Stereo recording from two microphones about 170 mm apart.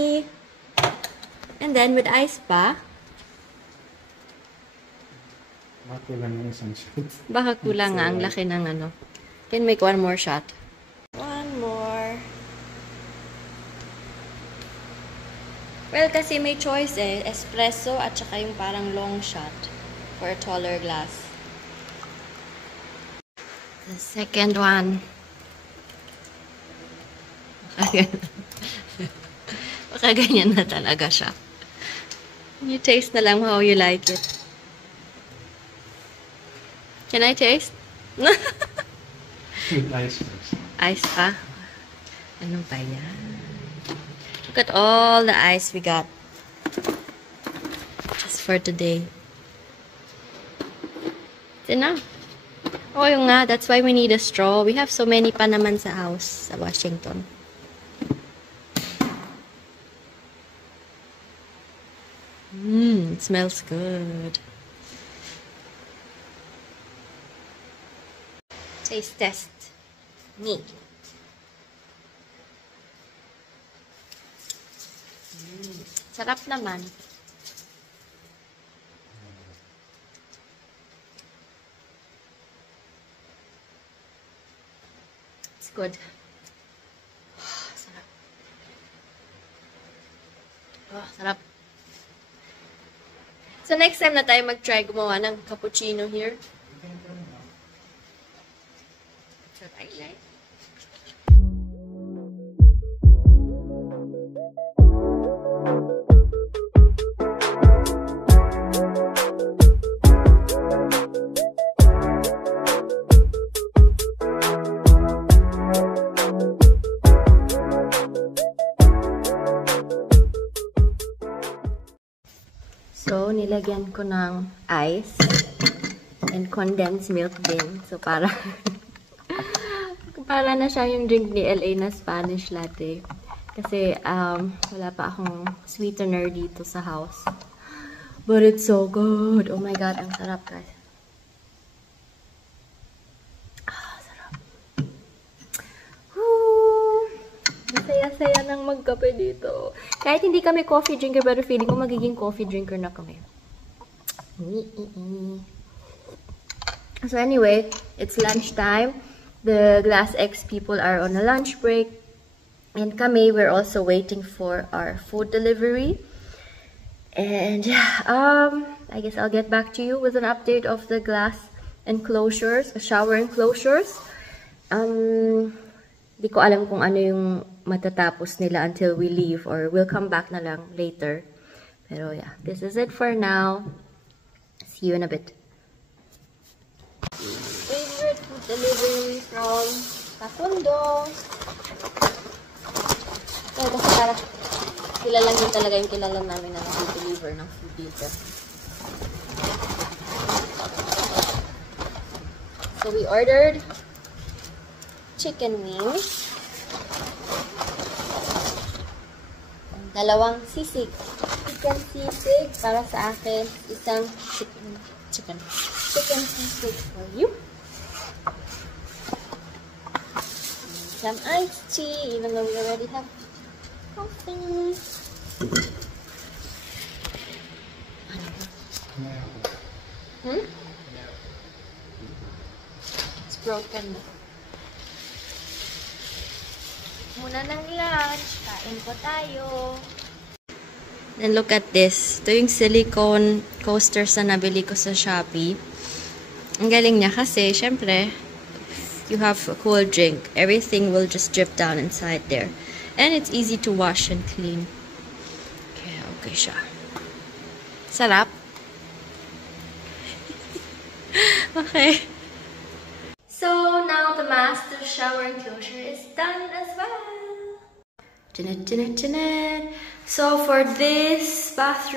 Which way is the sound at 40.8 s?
10° right (ahead or behind).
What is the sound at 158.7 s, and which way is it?
Speech, 5° right (ahead or behind).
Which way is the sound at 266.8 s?
5° right (ahead or behind).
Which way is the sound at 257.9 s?
5° right (ahead or behind).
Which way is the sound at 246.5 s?
5° right (ahead or behind).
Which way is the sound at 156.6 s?
5° right (ahead or behind).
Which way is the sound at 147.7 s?
5° right (ahead or behind).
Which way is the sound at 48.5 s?
Centre (ahead or behind).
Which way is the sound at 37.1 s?
10° right (ahead or behind).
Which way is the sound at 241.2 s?
5° right (ahead or behind).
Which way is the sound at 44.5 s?
25° right (ahead or behind).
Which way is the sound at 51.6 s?
10° right (ahead or behind).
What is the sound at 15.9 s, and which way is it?
A woman's voice, centre (ahead or behind).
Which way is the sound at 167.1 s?
5° right (ahead or behind).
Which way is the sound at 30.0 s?
Centre (ahead or behind).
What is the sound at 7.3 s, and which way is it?
A woman's voice, 5° right (ahead or behind).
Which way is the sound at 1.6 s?
40° right (ahead or behind).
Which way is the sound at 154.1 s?
5° right (ahead or behind).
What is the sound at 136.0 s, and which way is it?
Speech, centre (ahead or behind).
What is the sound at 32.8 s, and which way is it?
A woman's voice, centre (ahead or behind).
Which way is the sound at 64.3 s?
10° right (ahead or behind).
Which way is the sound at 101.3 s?
Centre (ahead or behind).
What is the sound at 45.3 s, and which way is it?
A woman's voice, 15° right (ahead or behind).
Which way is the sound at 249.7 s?
5° right (ahead or behind).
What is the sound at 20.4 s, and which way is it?
A woman's voice, 5° left (ahead or behind).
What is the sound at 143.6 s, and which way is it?
Whispering, centre (ahead or behind).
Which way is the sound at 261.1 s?
10° right (ahead or behind).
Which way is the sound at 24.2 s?
5° right (ahead or behind).